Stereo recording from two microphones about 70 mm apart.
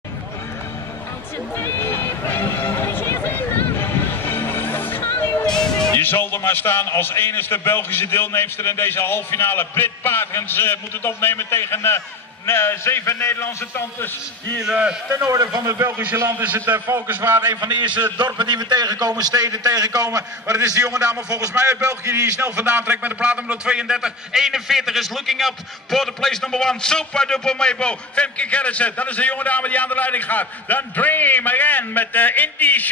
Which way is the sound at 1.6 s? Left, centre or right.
Left.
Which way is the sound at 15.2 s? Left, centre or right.
Right.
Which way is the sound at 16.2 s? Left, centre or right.
Right.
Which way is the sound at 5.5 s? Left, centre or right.
Centre.